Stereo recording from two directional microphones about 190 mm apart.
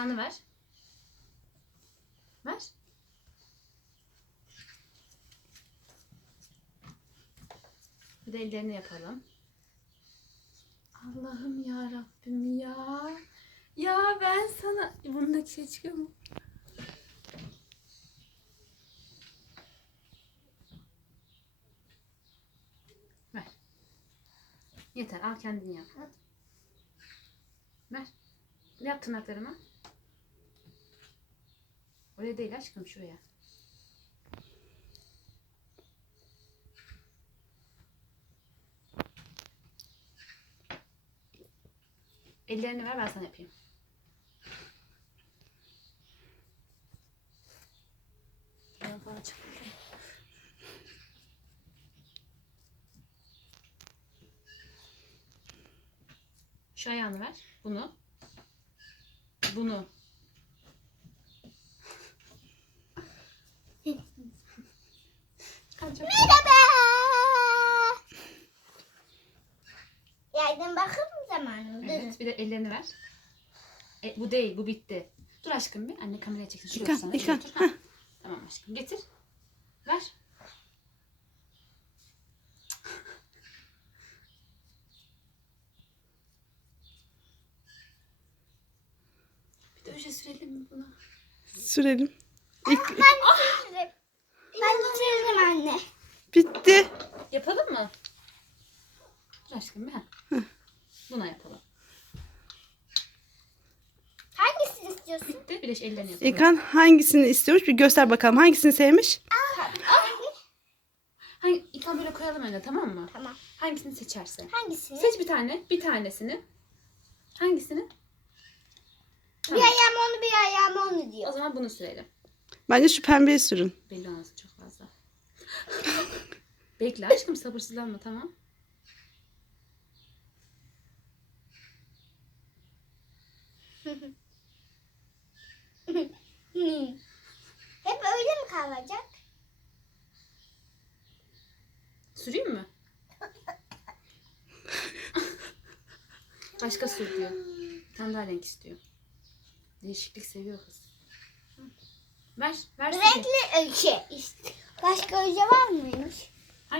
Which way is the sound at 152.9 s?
5° right (ahead or behind).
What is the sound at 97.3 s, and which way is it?
Speech, 40° left (ahead or behind).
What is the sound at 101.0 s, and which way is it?
Speech, 30° left (ahead or behind).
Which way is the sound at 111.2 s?
35° left (ahead or behind).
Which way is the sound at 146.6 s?
30° left (ahead or behind).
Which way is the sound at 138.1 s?
5° right (ahead or behind).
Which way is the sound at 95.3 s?
40° left (ahead or behind).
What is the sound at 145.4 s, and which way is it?
Pant, 10° left (ahead or behind).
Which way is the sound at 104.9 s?
10° right (ahead or behind).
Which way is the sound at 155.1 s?
15° left (ahead or behind).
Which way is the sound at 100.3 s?
5° right (ahead or behind).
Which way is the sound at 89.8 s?
35° left (ahead or behind).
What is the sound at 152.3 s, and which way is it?
A woman's voice, 30° left (ahead or behind).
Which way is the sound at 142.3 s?
30° left (ahead or behind).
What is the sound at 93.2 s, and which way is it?
Children playing, 35° left (ahead or behind).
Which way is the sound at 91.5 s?
5° left (ahead or behind).